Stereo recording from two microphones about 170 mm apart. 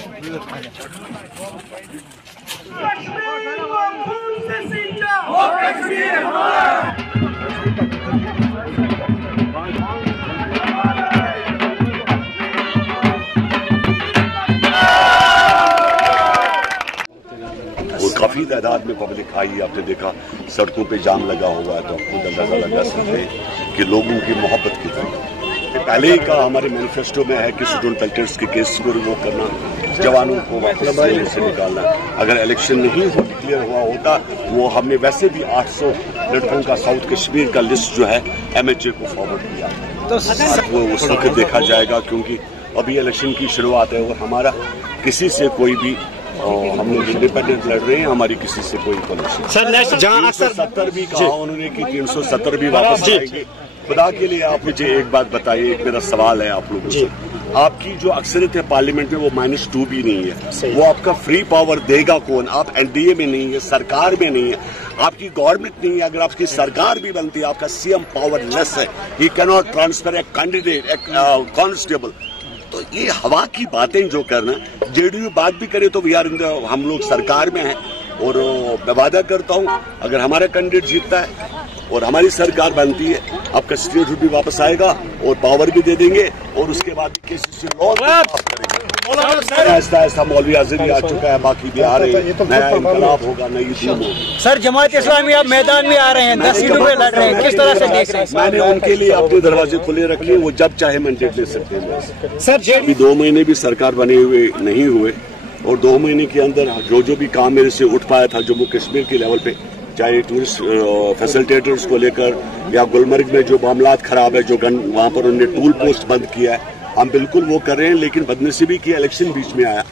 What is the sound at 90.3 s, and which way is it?
A man's voice, 10° left (ahead or behind).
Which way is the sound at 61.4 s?
15° left (ahead or behind).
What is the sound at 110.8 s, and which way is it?
Speech, 20° left (ahead or behind).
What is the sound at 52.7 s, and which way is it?
A man's voice, 50° left (ahead or behind).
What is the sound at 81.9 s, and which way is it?
A man's voice, 20° left (ahead or behind).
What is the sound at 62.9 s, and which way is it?
A man's voice, 60° left (ahead or behind).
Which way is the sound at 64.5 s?
10° left (ahead or behind).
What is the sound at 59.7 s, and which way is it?
A man's voice, 10° left (ahead or behind).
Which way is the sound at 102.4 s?
40° left (ahead or behind).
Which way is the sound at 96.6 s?
25° left (ahead or behind).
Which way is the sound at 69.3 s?
20° left (ahead or behind).